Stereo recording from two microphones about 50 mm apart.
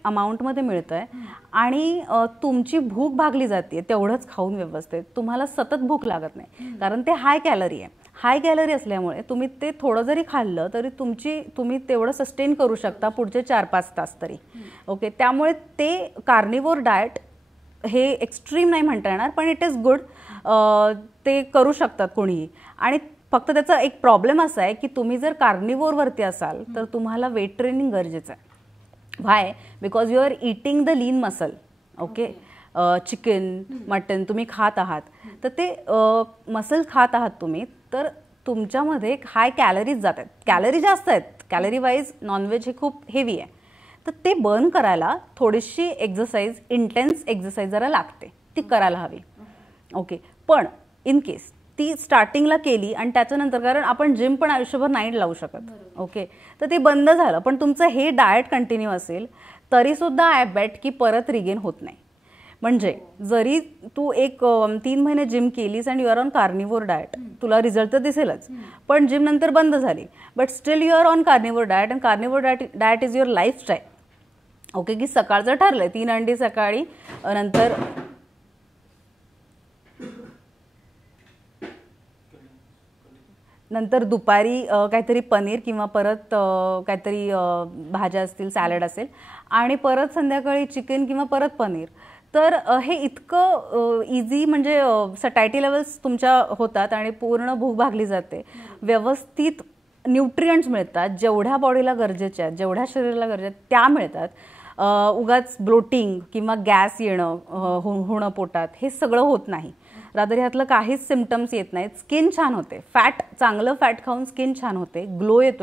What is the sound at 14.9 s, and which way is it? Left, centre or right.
A woman's voice, right.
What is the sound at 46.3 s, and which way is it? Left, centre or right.
A woman's voice, right.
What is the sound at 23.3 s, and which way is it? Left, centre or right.
A woman's voice, right.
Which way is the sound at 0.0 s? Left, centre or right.
Right.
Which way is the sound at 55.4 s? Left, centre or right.
Right.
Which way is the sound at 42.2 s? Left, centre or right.
Right.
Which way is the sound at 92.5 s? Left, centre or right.
Right.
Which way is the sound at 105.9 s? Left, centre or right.
Right.